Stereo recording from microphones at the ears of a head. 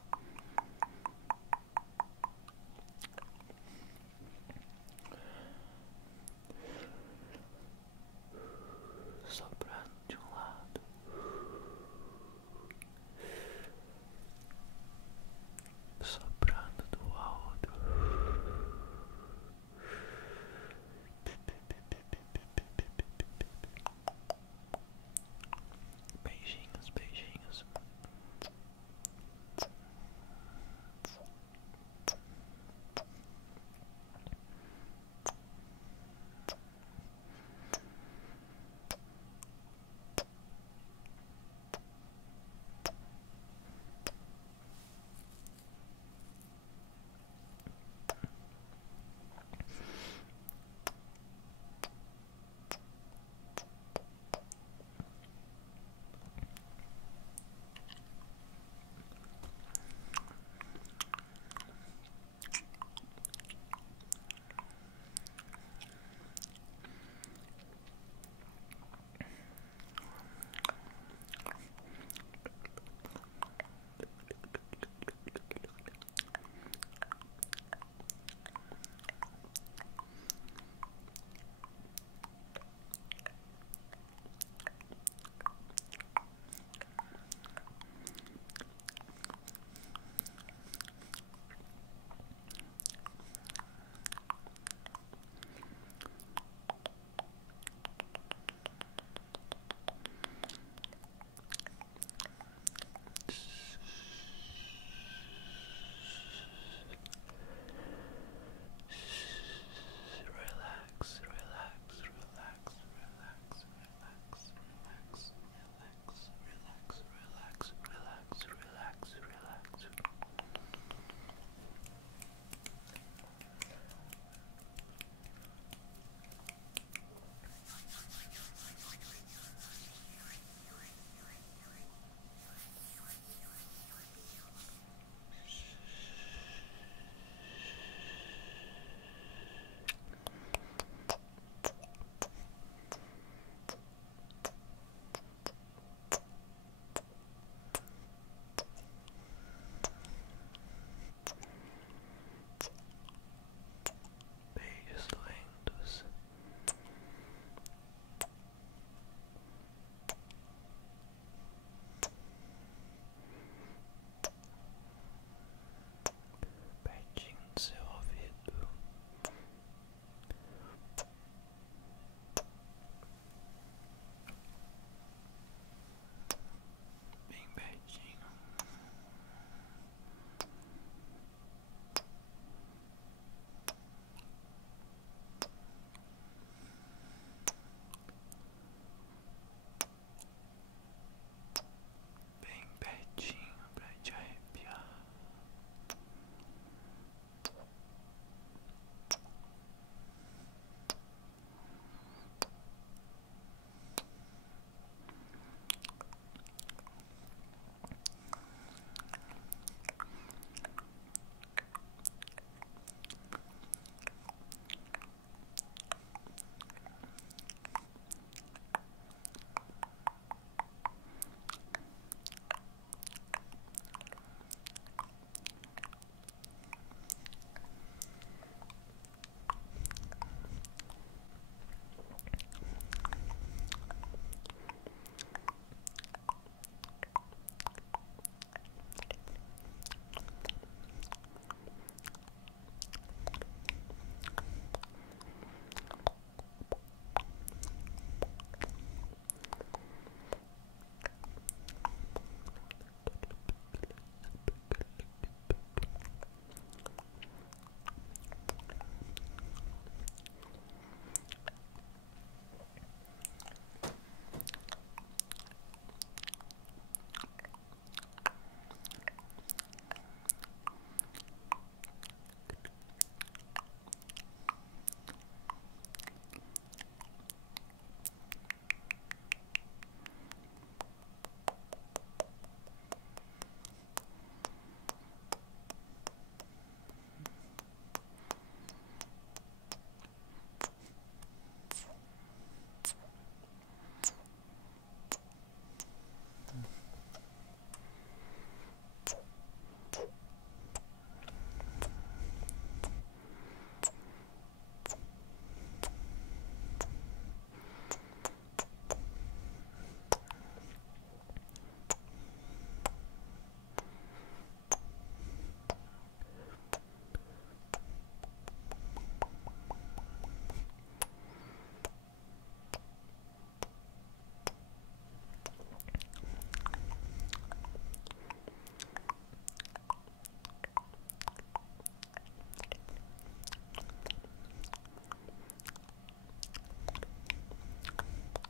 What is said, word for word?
Soprando de um lado, soprando do outro. Beijinhos, beijinhos. Bem pertinho. Bem pertinho pra te arrepiar.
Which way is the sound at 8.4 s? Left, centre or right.
Right.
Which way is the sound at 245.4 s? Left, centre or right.
Left.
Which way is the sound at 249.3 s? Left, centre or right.
Left.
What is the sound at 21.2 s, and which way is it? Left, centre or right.
Whispering, left.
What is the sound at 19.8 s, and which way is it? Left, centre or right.
Sniff, left.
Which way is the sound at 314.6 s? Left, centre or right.
Left.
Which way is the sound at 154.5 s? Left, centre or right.
Left.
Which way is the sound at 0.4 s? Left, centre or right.
Right.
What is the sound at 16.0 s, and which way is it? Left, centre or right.
Whispering, left.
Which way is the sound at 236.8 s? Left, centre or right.
Left.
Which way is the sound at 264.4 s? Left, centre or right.
Right.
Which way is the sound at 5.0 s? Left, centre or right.
Right.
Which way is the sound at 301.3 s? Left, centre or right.
Left.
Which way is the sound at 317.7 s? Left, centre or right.
Left.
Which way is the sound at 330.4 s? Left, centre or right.
Left.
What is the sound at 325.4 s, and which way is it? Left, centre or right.
Biting, left.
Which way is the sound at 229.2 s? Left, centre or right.
Left.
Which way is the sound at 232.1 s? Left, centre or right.
Left.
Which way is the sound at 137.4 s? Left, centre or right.
Left.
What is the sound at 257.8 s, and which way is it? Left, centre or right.
Biting, left.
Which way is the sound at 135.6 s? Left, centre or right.
Left.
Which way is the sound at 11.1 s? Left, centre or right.
Right.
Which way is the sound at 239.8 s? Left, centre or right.
Left.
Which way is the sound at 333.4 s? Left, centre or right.
Left.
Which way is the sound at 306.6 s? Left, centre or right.
Left.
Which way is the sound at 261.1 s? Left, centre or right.
Left.